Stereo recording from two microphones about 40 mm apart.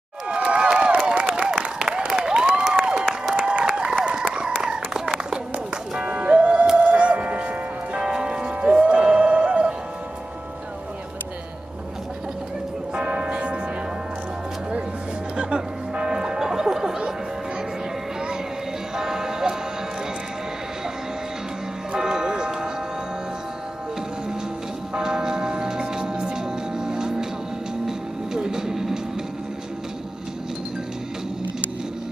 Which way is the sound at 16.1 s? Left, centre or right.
Centre.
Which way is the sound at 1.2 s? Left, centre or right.
Right.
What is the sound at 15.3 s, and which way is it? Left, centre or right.
Music, right.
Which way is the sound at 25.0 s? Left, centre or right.
Centre.